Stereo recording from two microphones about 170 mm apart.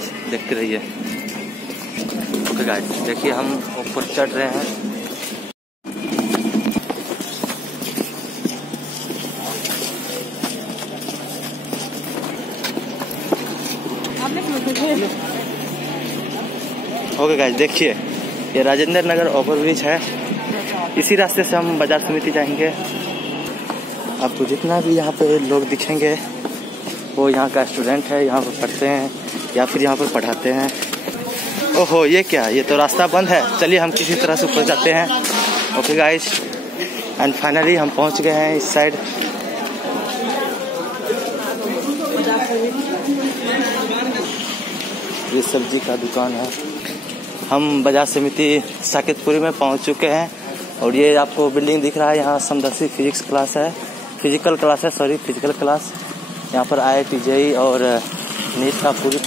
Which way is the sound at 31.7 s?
Centre (ahead or behind).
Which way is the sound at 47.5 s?
10° right (ahead or behind).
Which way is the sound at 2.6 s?
5° right (ahead or behind).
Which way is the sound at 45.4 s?
20° left (ahead or behind).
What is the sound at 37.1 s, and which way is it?
Speech, 20° right (ahead or behind).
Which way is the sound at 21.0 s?
10° right (ahead or behind).